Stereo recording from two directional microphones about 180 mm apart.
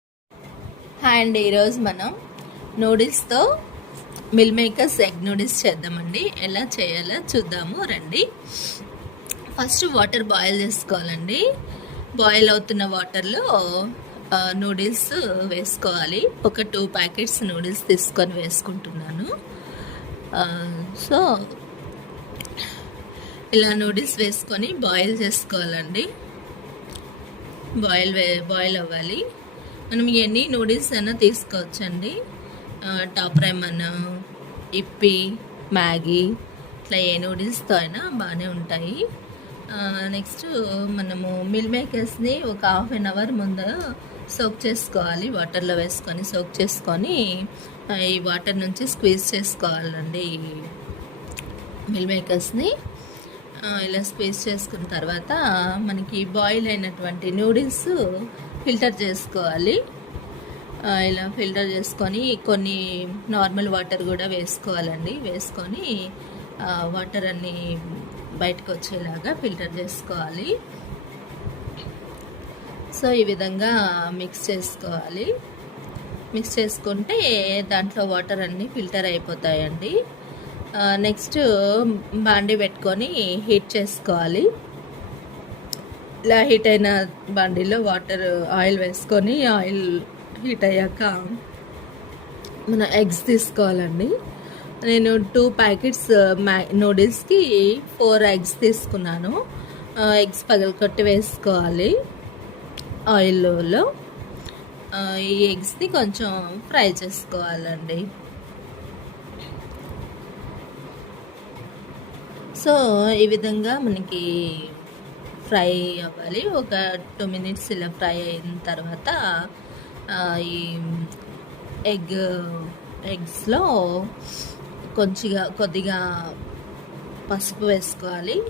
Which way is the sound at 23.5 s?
75° left (ahead or behind).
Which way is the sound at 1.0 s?
55° left (ahead or behind).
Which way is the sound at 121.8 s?
60° left (ahead or behind).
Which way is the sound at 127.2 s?
55° left (ahead or behind).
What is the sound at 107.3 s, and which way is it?
A woman's voice, 50° left (ahead or behind).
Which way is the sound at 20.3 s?
75° left (ahead or behind).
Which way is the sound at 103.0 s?
60° left (ahead or behind).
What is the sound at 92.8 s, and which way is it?
Speech, 60° left (ahead or behind).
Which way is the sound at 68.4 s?
55° left (ahead or behind).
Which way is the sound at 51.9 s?
80° left.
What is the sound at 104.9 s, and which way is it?
Speech, 60° left (ahead or behind).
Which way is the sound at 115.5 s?
45° left (ahead or behind).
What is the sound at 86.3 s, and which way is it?
Speech, 55° left (ahead or behind).